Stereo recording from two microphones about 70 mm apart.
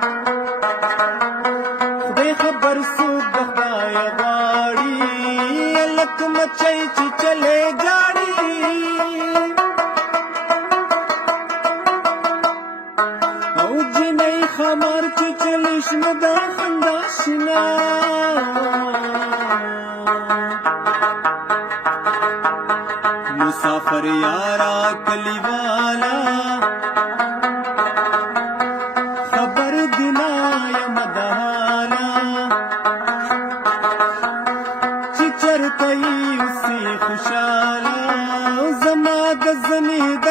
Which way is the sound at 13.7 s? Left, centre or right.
Left.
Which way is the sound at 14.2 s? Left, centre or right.
Left.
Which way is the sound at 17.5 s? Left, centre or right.
Left.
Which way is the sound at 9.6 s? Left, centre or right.
Left.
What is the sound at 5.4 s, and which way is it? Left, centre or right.
Mantra, centre.